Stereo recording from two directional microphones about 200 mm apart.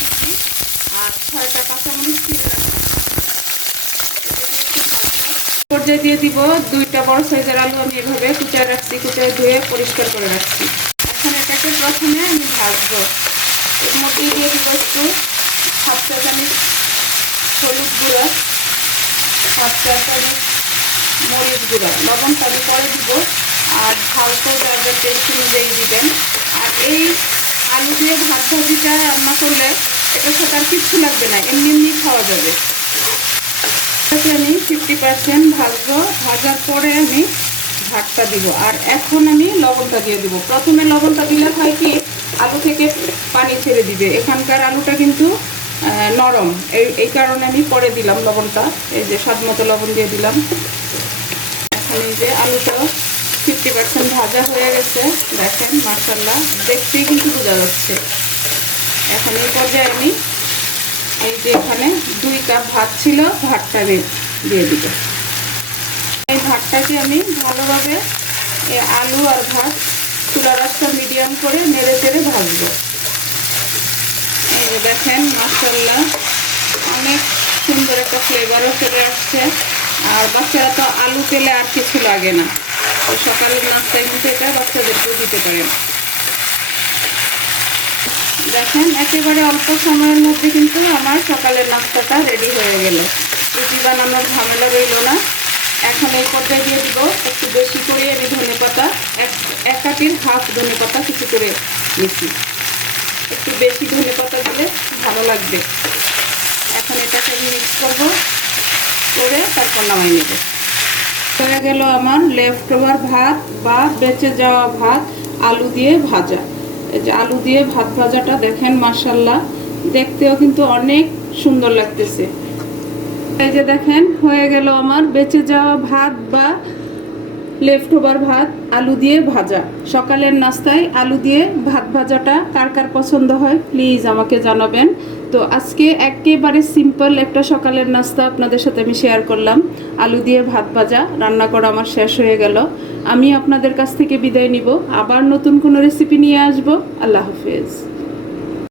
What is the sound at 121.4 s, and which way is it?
A woman's voice, 35° right (ahead or behind).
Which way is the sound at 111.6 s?
40° right (ahead or behind).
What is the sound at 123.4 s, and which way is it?
A woman's voice, 45° right (ahead or behind).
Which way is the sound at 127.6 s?
35° right (ahead or behind).